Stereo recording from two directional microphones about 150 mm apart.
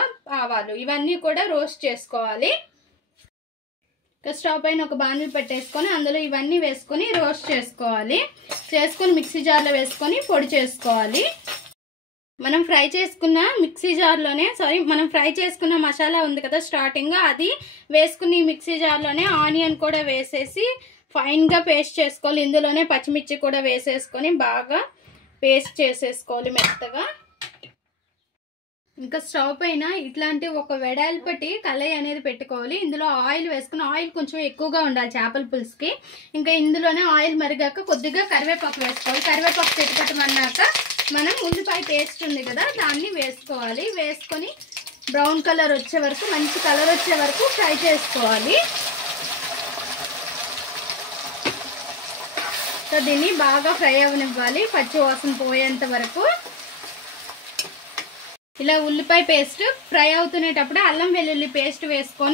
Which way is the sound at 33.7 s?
90° left.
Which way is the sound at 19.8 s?
45° left (ahead or behind).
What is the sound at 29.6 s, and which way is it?
A woman's voice, 90° left.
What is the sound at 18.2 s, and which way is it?
Speech, 50° left (ahead or behind).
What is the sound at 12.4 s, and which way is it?
Speech, 55° left (ahead or behind).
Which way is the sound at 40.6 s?
90° left.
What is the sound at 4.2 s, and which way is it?
Speech, 55° left (ahead or behind).